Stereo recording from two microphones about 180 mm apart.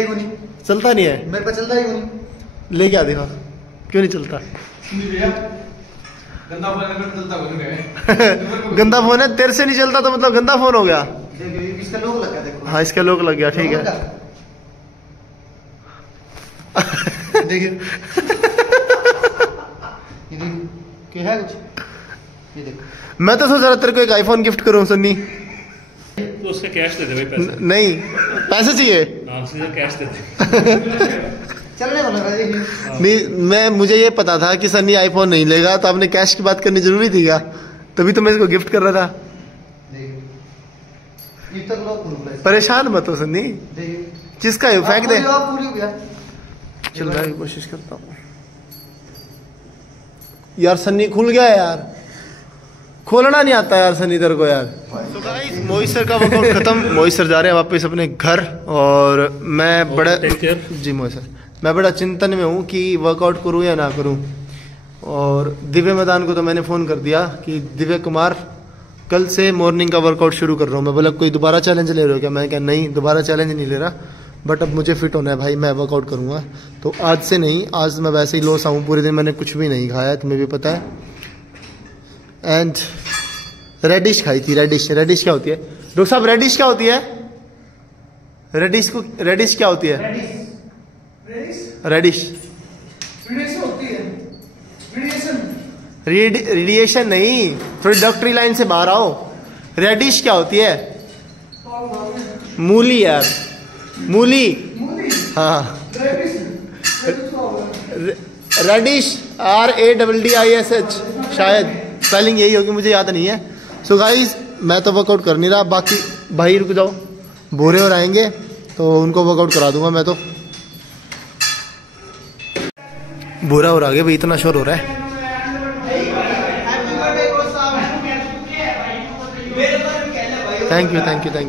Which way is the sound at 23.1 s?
15° right (ahead or behind).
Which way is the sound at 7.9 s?
10° right (ahead or behind).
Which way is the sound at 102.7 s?
10° left (ahead or behind).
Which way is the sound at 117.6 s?
15° right (ahead or behind).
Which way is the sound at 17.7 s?
5° right (ahead or behind).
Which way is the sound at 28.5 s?
30° right (ahead or behind).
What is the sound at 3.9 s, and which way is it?
A man's voice, 10° left (ahead or behind).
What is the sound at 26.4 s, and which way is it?
Speech, 80° right.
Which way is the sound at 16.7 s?
10° right (ahead or behind).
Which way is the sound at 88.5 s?
15° right (ahead or behind).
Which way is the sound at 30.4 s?
25° right (ahead or behind).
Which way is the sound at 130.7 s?
5° right (ahead or behind).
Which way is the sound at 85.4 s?
5° right (ahead or behind).